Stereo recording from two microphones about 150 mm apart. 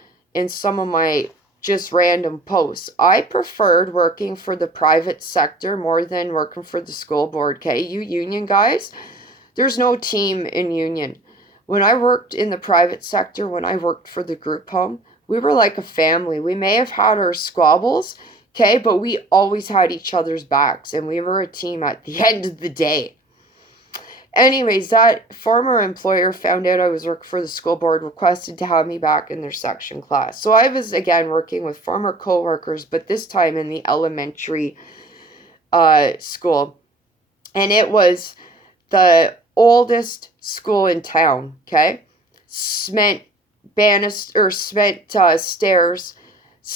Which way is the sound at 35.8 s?
80° left.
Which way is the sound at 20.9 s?
30° left (ahead or behind).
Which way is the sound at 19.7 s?
75° left (ahead or behind).